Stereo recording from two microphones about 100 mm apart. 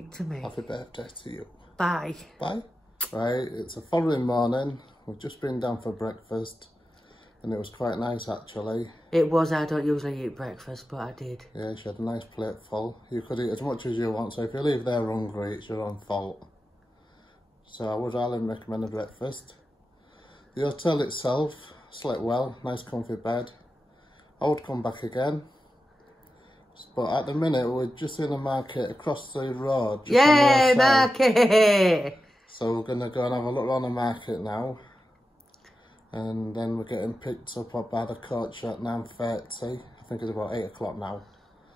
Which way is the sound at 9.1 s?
5° left (ahead or behind).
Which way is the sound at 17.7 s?
50° left (ahead or behind).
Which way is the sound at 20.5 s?
55° left (ahead or behind).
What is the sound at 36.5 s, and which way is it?
Speech, 50° left (ahead or behind).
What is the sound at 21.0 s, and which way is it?
Speech, 55° left (ahead or behind).